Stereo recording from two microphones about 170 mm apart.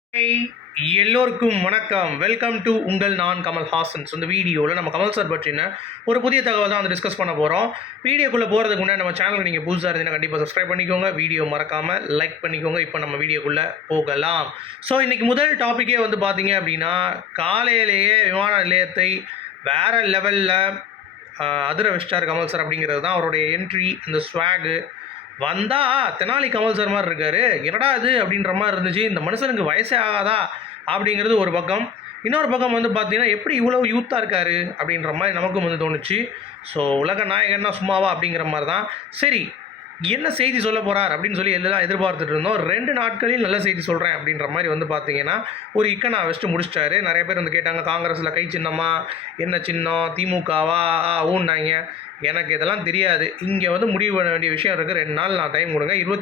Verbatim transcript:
எல்லோருக்கும் வணக்கம். Welcome to உங்கள் நான் கமல்ஹாசன். ஸோ இந்த வீடியோவில் நம்ம கமல் சார் பற்றின ஒரு புதிய தகவல் தான் வந்து டிஸ்கஸ் பண்ண போகிறோம். வீடியோக்குள்ளே போகிறதுக்கு முன்னாடி நம்ம சேனலுக்கு நீங்கள் புதுசாக இருந்தீங்கன்னா கண்டிப்பாக சப்ஸ்கிரைப் பண்ணிக்கோங்க, வீடியோ மறக்காமல் லைக் பண்ணிக்கோங்க. இப்போ நம்ம வீடியோக்குள்ளே போகலாம். ஸோ இன்றைக்கி முதல் டாப்பிக்கே வந்து பார்த்தீங்க அப்படின்னா, காலையிலேயே விமான நிலையத்தை வேறு லெவலில் அதிர வச்சிட்டார் கமல் சார் அப்படிங்கிறது தான் அவருடைய என்ட்ரி. இந்த ஸ்வாகு வந்தால் தெனாலி கமல் சார் மாதிரி இருக்கார், என்னடா இது அப்படின்ற மாதிரி இருந்துச்சு. இந்த மனுஷனுக்கு வயசே ஆகாதா அப்படிங்கிறது ஒரு பக்கம். இன்னொரு பக்கம் வந்து பார்த்திங்கன்னா, எப்படி இவ்வளோ யூத்தாக இருக்கார் அப்படின்ற மாதிரி நமக்கும் வந்து தோணுச்சு. ஸோ உலக நாயகன்னா சும்மாவா அப்படிங்கிற மாதிரி தான். சரி, என்ன செய்தி சொல்ல போகிறார் அப்படின்னு சொல்லி எல்லாம் எதிர்பார்த்துட்டு இருந்தோம். ரெண்டு நாட்களில் நல்ல செய்தி சொல்கிறேன் அப்படின்ற மாதிரி வந்து பார்த்தீங்கன்னா ஒரு இக்கனா வச்சுட்டு முடிச்சிட்டாரு. நிறைய பேர் வந்து கேட்டாங்க, காங்கிரஸில் கை சின்னமா, என்ன சின்னம், திமுகவா ஊன்னாங்க. எனக்கு இதெல்லாம் தெரியாது. இங்கே வந்து முடிவு பண்ண வேண்டிய விஷயம் இருக்குது. ரெண்டு நாள் நான் டைம் கொடுங்க. இருபத்தி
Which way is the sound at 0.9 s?
35° right (ahead or behind).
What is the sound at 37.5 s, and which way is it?
Speech, 35° right (ahead or behind).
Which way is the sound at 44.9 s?
35° right (ahead or behind).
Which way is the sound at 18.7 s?
35° right (ahead or behind).